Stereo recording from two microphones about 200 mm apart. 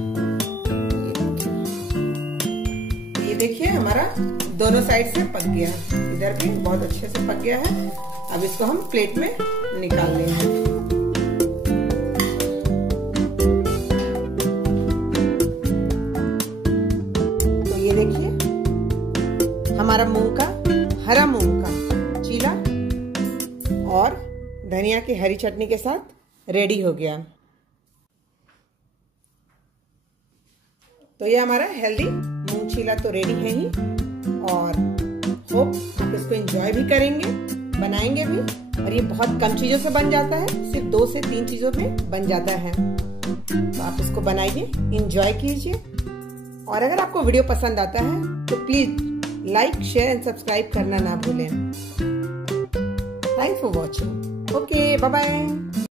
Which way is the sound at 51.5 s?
Centre (ahead or behind).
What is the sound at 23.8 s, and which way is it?
Speech, 35° right (ahead or behind).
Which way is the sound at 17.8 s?
20° right (ahead or behind).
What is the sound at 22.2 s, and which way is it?
Music, 20° right (ahead or behind).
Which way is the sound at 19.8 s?
20° right (ahead or behind).